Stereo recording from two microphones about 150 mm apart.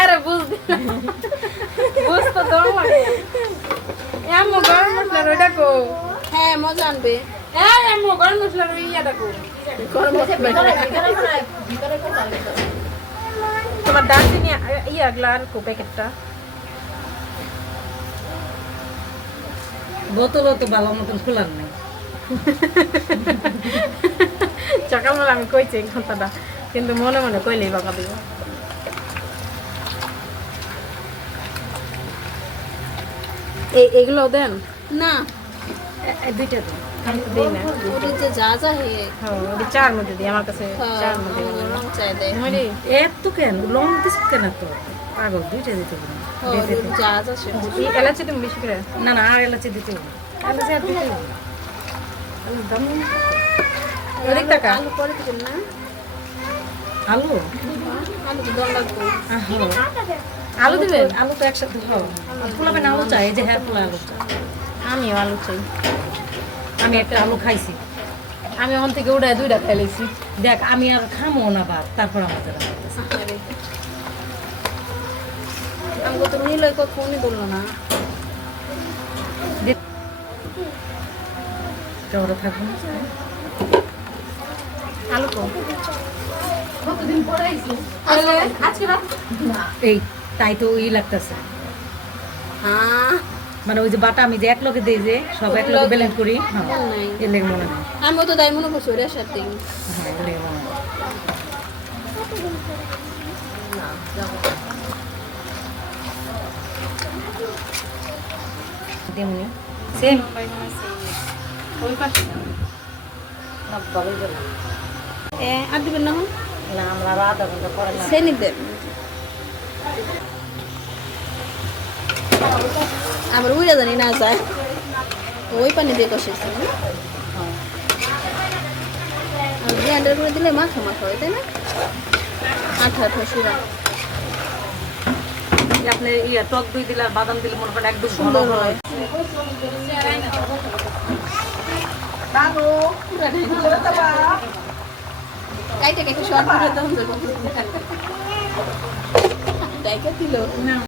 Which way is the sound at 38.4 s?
30° left (ahead or behind).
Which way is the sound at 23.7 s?
Centre (ahead or behind).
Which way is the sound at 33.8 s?
20° right (ahead or behind).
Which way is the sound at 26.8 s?
15° right (ahead or behind).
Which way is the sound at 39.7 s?
Centre (ahead or behind).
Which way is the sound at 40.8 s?
25° left (ahead or behind).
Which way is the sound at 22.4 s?
15° right (ahead or behind).